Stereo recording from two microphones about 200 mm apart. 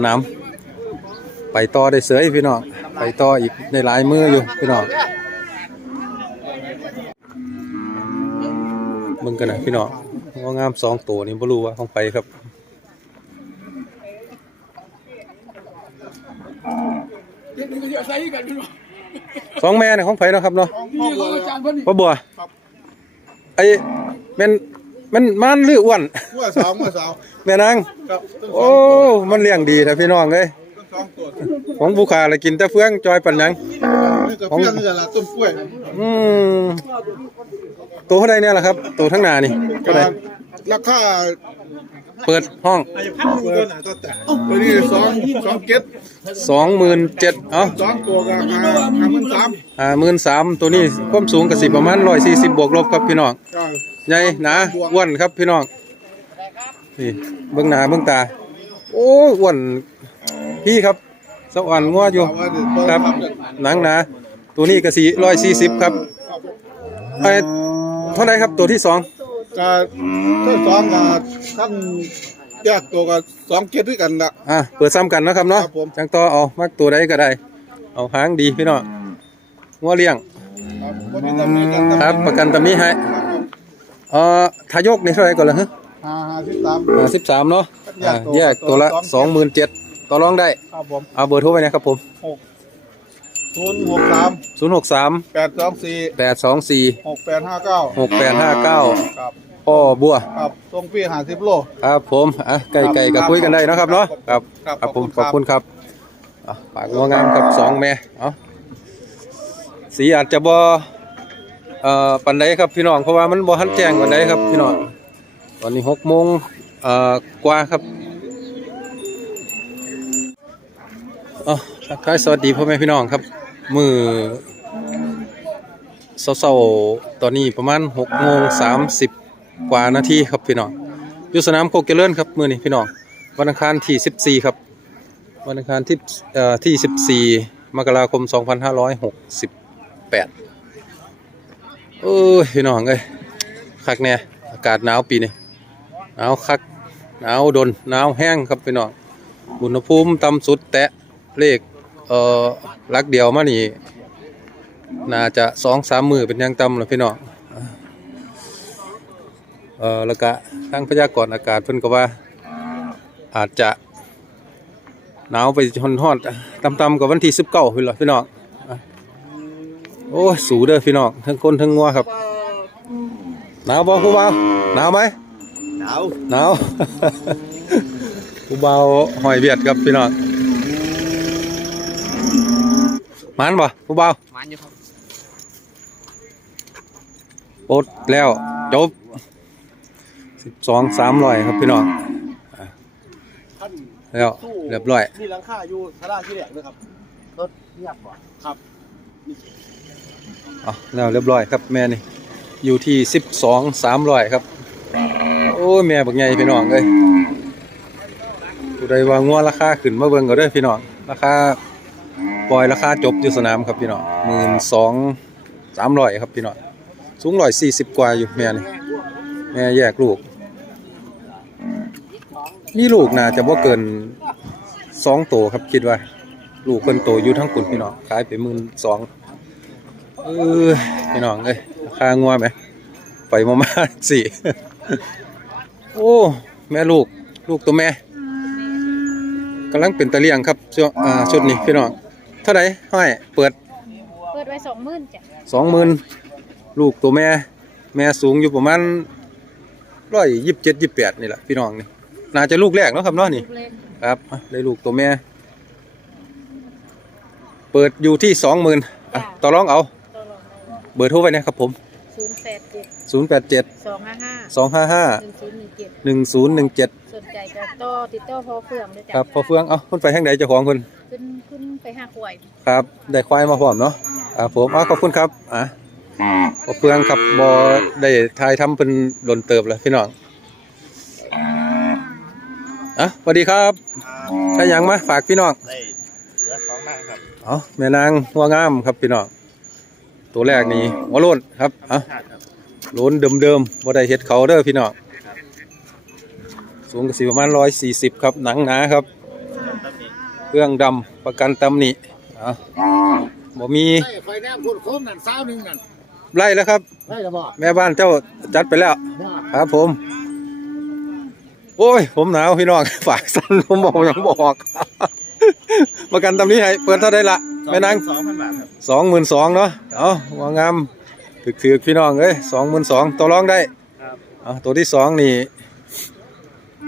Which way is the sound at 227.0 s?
10° left (ahead or behind).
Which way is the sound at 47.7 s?
60° left (ahead or behind).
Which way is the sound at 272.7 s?
20° left (ahead or behind).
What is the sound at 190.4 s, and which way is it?
Speech, 10° left (ahead or behind).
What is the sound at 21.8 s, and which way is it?
Speech, 10° left (ahead or behind).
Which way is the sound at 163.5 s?
5° left (ahead or behind).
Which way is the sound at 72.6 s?
35° right (ahead or behind).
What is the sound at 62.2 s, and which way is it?
Speech, 50° left (ahead or behind).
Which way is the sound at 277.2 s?
45° right (ahead or behind).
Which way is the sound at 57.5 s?
15° left (ahead or behind).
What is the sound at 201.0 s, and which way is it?
Speech, 10° right (ahead or behind).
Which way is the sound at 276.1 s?
35° left (ahead or behind).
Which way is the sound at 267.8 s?
5° right (ahead or behind).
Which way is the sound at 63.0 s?
30° left (ahead or behind).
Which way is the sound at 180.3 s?
45° right (ahead or behind).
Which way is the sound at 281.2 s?
60° left (ahead or behind).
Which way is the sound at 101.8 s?
20° left (ahead or behind).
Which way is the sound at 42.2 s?
5° left (ahead or behind).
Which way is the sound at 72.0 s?
55° right (ahead or behind).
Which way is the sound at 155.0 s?
5° left (ahead or behind).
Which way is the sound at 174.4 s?
40° left (ahead or behind).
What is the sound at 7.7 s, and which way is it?
Livestock, 50° left (ahead or behind).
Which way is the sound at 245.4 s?
15° left (ahead or behind).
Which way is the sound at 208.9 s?
5° left (ahead or behind).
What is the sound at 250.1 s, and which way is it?
A man's voice, 5° right (ahead or behind).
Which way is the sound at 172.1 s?
50° left (ahead or behind).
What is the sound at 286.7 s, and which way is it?
Music, 35° left (ahead or behind).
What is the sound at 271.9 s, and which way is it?
Speech, 5° left (ahead or behind).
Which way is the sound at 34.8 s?
60° right (ahead or behind).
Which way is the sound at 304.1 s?
60° left (ahead or behind).